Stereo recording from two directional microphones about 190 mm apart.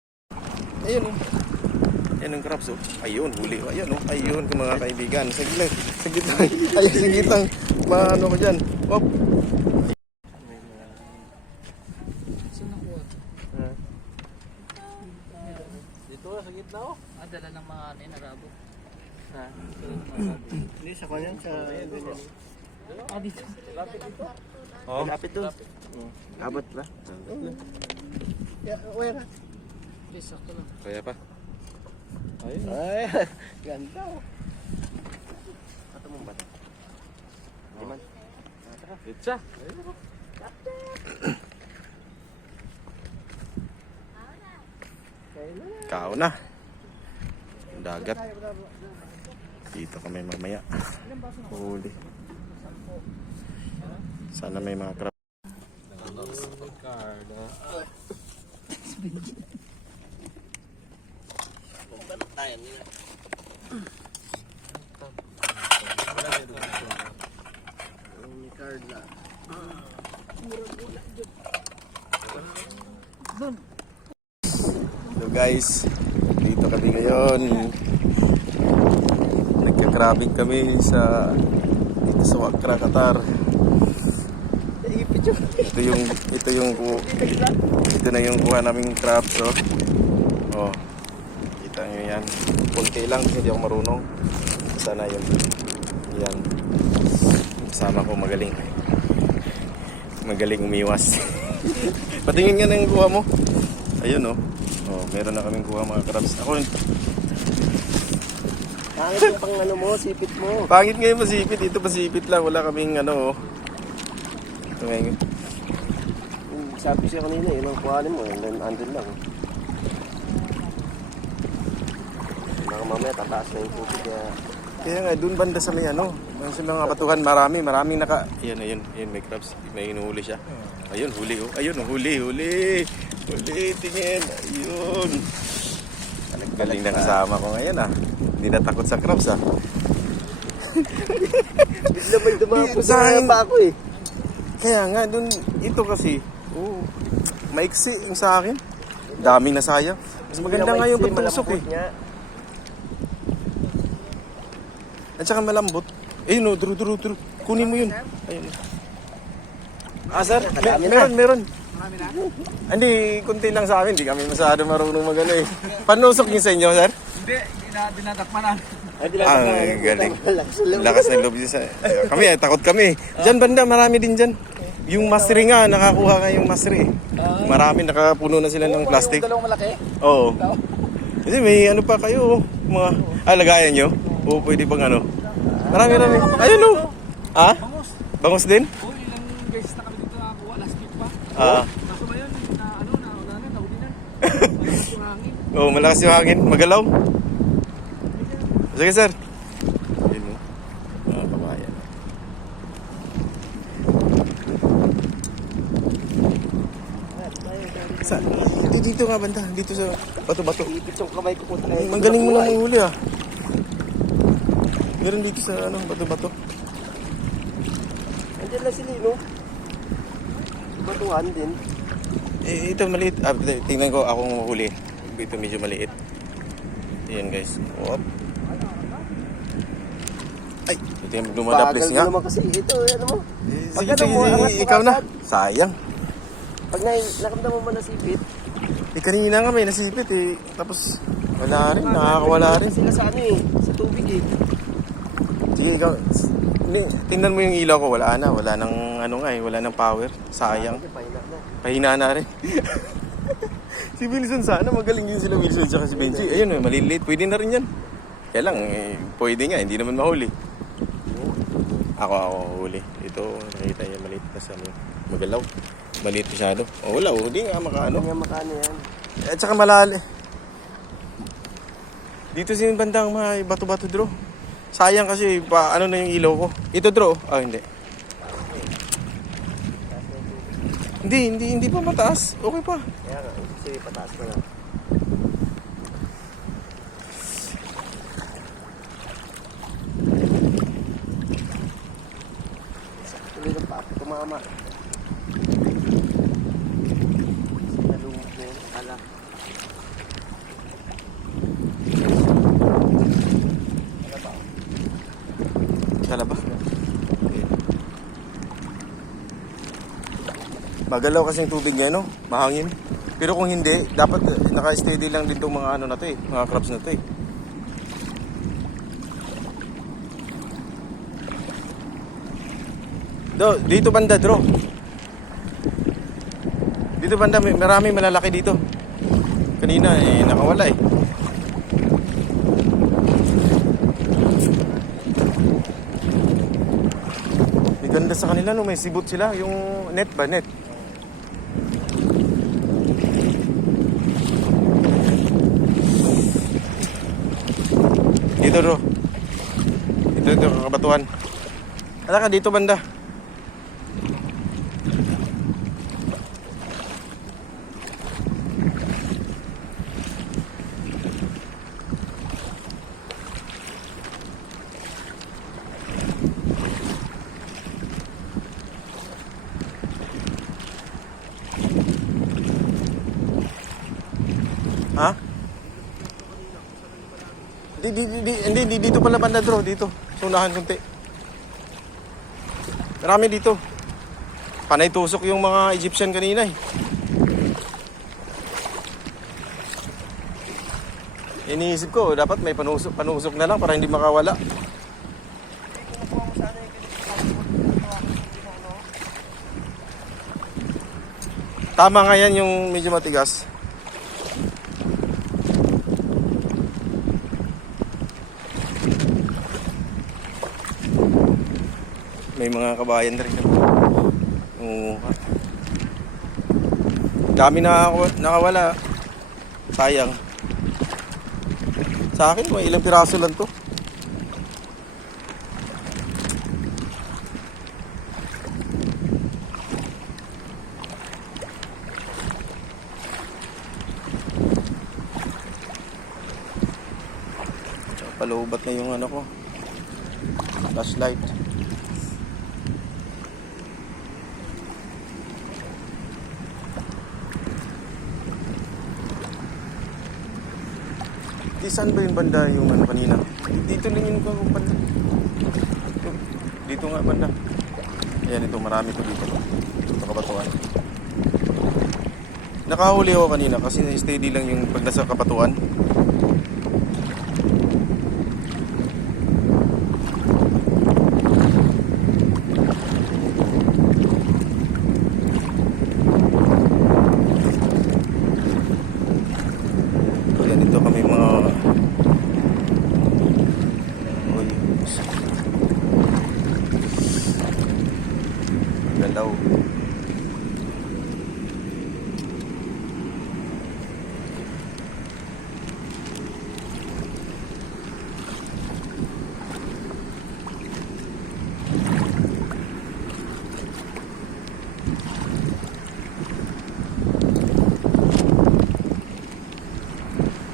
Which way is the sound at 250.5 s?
35° left (ahead or behind).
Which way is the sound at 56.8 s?
35° left (ahead or behind).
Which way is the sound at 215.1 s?
25° left (ahead or behind).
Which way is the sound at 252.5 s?
40° left (ahead or behind).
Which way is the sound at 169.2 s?
50° left (ahead or behind).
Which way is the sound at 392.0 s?
20° left (ahead or behind).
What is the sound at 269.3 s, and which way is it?
Speech, 15° left (ahead or behind).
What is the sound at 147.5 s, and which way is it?
Speech, 15° left (ahead or behind).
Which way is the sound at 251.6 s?
25° left (ahead or behind).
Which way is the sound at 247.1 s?
15° left (ahead or behind).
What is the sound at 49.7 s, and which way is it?
Speech, centre (ahead or behind).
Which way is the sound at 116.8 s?
30° left (ahead or behind).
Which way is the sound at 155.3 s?
20° left (ahead or behind).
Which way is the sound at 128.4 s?
Centre (ahead or behind).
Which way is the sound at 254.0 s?
10° left (ahead or behind).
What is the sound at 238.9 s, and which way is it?
Speech, 15° left (ahead or behind).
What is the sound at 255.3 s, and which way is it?
Speech, 25° left (ahead or behind).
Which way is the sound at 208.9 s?
20° left (ahead or behind).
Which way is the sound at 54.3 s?
10° left (ahead or behind).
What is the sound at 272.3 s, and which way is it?
Speech, 30° left (ahead or behind).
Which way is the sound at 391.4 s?
30° left (ahead or behind).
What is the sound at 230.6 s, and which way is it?
Speech, 15° left (ahead or behind).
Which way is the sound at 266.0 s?
40° left (ahead or behind).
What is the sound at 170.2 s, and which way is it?
Speech, 25° left (ahead or behind).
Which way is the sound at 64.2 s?
20° right (ahead or behind).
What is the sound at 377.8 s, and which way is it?
Speech, 20° left (ahead or behind).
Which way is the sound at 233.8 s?
10° left (ahead or behind).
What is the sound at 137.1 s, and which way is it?
Speech, 15° left (ahead or behind).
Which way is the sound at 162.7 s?
15° left (ahead or behind).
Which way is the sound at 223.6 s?
25° left (ahead or behind).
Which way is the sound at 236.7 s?
20° left (ahead or behind).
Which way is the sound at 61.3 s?
40° left (ahead or behind).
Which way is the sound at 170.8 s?
50° left (ahead or behind).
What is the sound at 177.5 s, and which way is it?
Speech, 35° left (ahead or behind).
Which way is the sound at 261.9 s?
15° left (ahead or behind).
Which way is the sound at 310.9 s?
20° left (ahead or behind).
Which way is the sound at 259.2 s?
30° left (ahead or behind).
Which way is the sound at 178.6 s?
50° left (ahead or behind).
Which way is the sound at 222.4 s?
35° left (ahead or behind).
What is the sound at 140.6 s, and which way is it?
Speech, 15° left (ahead or behind).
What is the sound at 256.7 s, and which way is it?
Speech, 35° left (ahead or behind).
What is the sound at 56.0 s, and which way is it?
Vehicle, 30° left (ahead or behind).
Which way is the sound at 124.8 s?
15° left (ahead or behind).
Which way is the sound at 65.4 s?
5° right (ahead or behind).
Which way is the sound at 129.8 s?
5° left (ahead or behind).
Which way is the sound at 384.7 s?
30° left (ahead or behind).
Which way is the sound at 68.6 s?
Centre (ahead or behind).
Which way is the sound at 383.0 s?
30° left (ahead or behind).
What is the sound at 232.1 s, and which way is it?
Speech, 20° left (ahead or behind).